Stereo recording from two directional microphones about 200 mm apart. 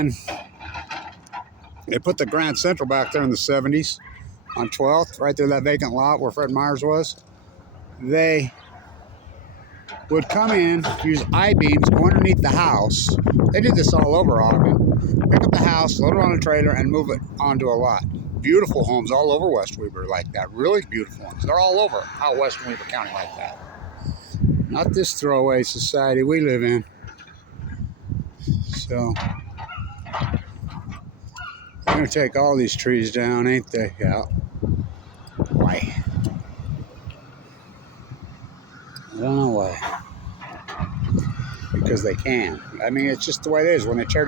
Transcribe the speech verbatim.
They put the Grand Central back there in the seventies on twelfth, right there, that vacant lot where Fred Meyers was. They would come in, use I-beams, go underneath the house. They did this all over Ogden. Pick up the house, load it on a trailer, and move it onto a lot. Beautiful homes all over West Weber like that. Really beautiful ones. They're all over out West Weber County like that. Not this throwaway society we live in. So, they're going to take all these trees down, ain't they? Yeah. Why? I don't know why. Because they can. I mean, it's just the way it is. When they tear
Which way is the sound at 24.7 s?
55° right (ahead or behind).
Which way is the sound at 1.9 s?
50° right (ahead or behind).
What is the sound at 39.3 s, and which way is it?
Speech, 50° right (ahead or behind).